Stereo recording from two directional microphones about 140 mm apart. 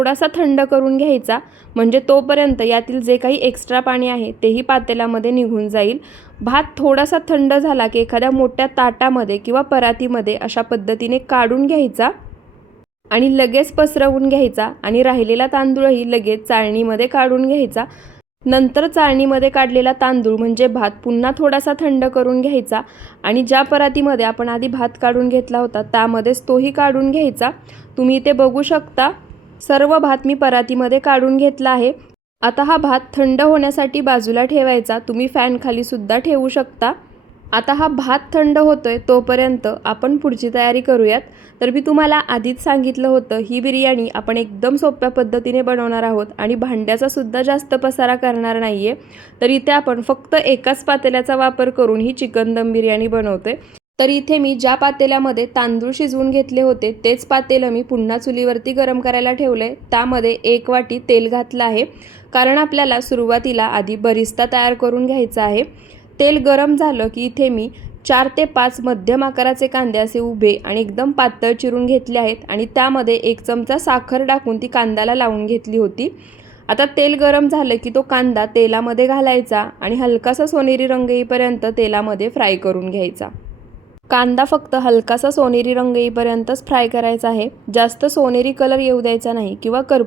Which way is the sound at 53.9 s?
30° right (ahead or behind).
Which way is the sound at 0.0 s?
15° right (ahead or behind).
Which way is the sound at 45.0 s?
20° right (ahead or behind).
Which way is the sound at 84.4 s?
20° right (ahead or behind).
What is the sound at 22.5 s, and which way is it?
A woman's voice, 15° right (ahead or behind).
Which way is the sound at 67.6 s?
20° right (ahead or behind).